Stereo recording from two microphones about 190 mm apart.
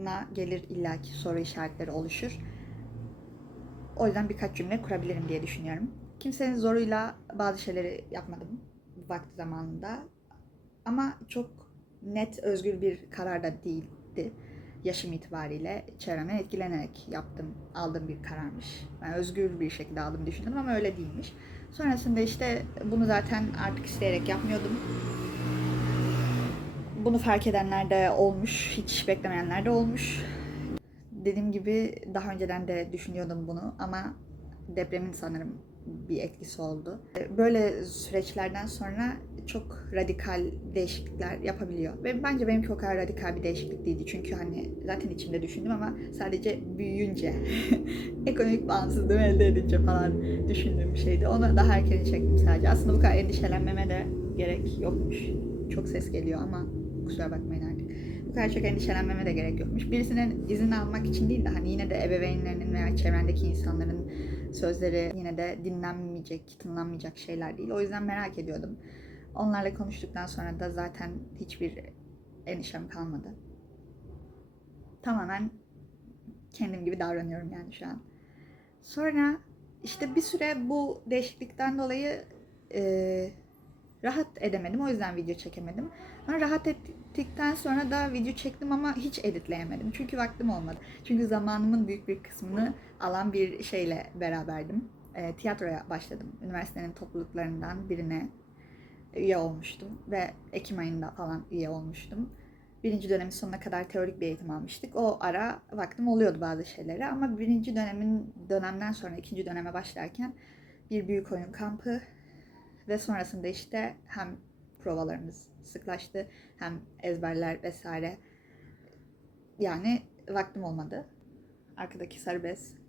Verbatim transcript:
gelir illaki soru işaretleri oluşur. O yüzden birkaç cümle kurabilirim diye düşünüyorum. Kimsenin zoruyla bazı şeyleri yapmadım vakti zamanında. Ama çok net, özgür bir karar da değildi. Yaşım itibariyle çevremden etkilenerek yaptım, aldığım bir kararmış. Ben özgür bir şekilde aldığımı düşündüm ama öyle değilmiş. Sonrasında işte bunu zaten artık isteyerek yapmıyordum. Bunu fark edenler de olmuş, hiç beklemeyenler de olmuş. Dediğim gibi daha önceden de düşünüyordum bunu ama depremin sanırım bir etkisi oldu. Böyle süreçlerden sonra çok radikal değişiklikler yapabiliyor. Ve bence benimki o kadar radikal bir değişiklik değildi. Çünkü hani zaten içimde düşündüm ama sadece büyüyünce, ekonomik bağımsızlığımı elde edince falan düşündüğüm bir şeydi. Onu daha erken çektim sadece. Aslında bu kadar endişelenmeme de gerek yokmuş. Çok ses geliyor ama kusura bakmayın artık. Bu kadar çok endişelenmeme de gerek yokmuş. Birisinin izin almak için değil de hani yine de ebeveynlerinin veya çevrendeki insanların sözleri yine de dinlenmeyecek, tınlanmayacak şeyler değil. O yüzden merak ediyordum. Onlarla konuştuktan sonra da zaten hiçbir endişem kalmadı. Tamamen kendim gibi davranıyorum yani şu an. Sonra işte bir süre bu değişiklikten dolayı e, rahat edemedim. O yüzden video çekemedim. Sonra rahat ettikten sonra da video çektim ama hiç editleyemedim. Çünkü vaktim olmadı. Çünkü zamanımın büyük bir kısmını alan bir şeyle beraberdim. E, tiyatroya başladım. Üniversitenin topluluklarından birine üye olmuştum. Ve Ekim ayında falan üye olmuştum. Birinci dönemin sonuna kadar teorik bir eğitim almıştık. O ara vaktim oluyordu bazı şeylere. Ama birinci dönemin dönemden sonra ikinci döneme başlarken bir büyük oyun kampı ve sonrasında işte hem provalarımız sıklaştı hem ezberler vesaire. Yani vaktim olmadı. Arkadaki sarı bez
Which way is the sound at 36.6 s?
5° right (ahead or behind).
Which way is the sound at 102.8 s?
Centre (ahead or behind).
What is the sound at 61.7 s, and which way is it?
A woman's voice, centre (ahead or behind).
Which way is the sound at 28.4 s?
70° left (ahead or behind).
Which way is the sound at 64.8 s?
5° left (ahead or behind).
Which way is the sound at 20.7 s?
Centre (ahead or behind).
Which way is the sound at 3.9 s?
5° left (ahead or behind).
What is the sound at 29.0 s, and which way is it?
Speech, centre (ahead or behind).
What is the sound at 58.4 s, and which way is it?
A woman's voice, centre (ahead or behind).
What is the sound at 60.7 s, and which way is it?
A woman's voice, centre (ahead or behind).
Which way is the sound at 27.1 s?
5° left (ahead or behind).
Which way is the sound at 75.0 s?
5° left (ahead or behind).